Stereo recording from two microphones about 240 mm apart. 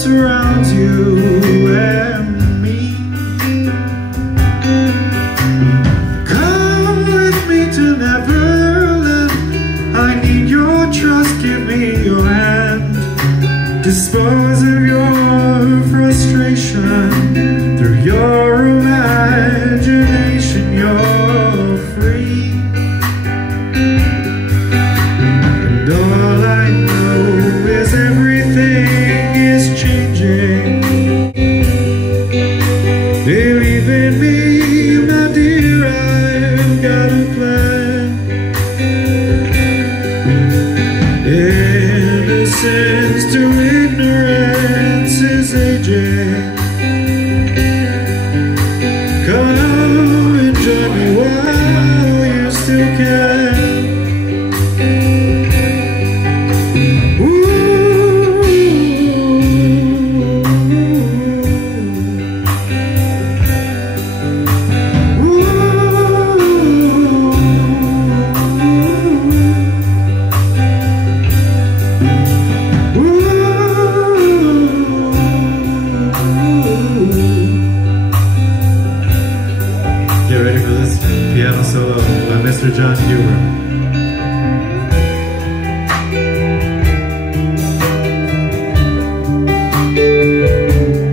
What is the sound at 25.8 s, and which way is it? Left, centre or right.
Music, right.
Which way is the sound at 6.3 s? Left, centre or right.
Right.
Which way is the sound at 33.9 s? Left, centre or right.
Right.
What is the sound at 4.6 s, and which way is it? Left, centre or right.
Music, right.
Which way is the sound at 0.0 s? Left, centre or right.
Right.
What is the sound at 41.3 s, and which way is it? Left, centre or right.
Music, right.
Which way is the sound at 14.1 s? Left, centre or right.
Right.